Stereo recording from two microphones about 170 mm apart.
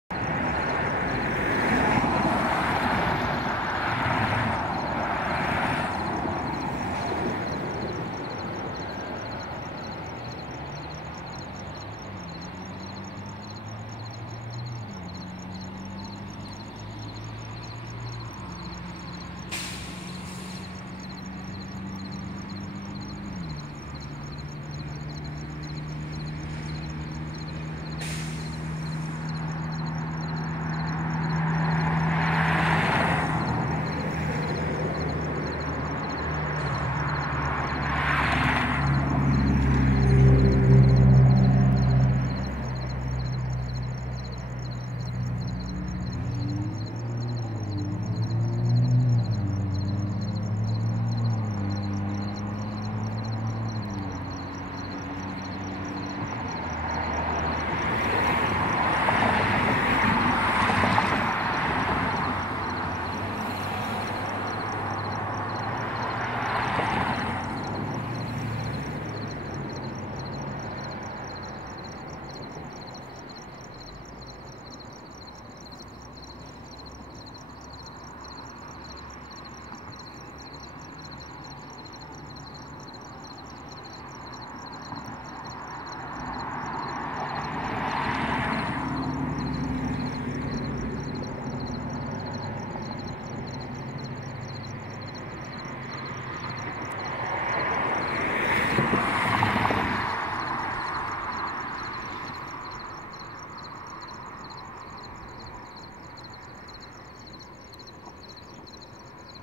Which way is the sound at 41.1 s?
65° right (ahead or behind).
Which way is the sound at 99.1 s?
15° right (ahead or behind).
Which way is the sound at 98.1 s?
70° right (ahead or behind).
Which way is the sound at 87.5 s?
5° left (ahead or behind).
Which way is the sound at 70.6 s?
40° right (ahead or behind).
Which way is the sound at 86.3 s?
15° left (ahead or behind).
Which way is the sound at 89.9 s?
75° right (ahead or behind).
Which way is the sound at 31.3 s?
10° left (ahead or behind).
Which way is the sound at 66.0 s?
5° left (ahead or behind).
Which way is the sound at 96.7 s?
40° right (ahead or behind).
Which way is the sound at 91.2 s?
40° right (ahead or behind).